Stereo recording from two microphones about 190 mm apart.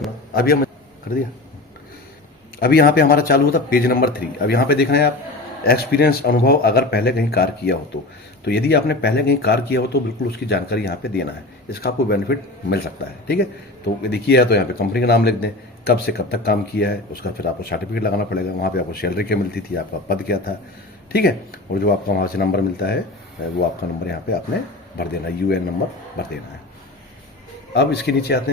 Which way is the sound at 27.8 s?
60° left (ahead or behind).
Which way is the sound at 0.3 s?
55° left (ahead or behind).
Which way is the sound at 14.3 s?
60° left (ahead or behind).